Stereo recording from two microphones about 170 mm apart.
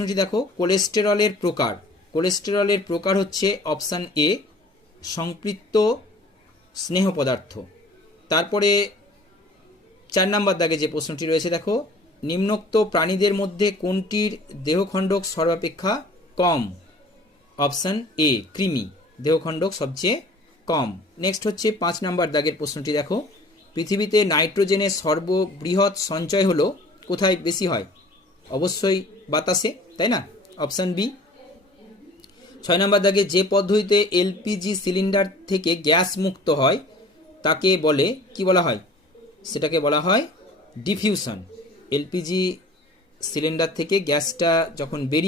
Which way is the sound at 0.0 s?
25° left (ahead or behind).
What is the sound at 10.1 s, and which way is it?
Speech, 25° left (ahead or behind).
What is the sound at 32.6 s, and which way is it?
Speech, 25° left (ahead or behind).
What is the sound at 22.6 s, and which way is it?
Speech, 20° left (ahead or behind).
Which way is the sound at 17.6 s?
25° left (ahead or behind).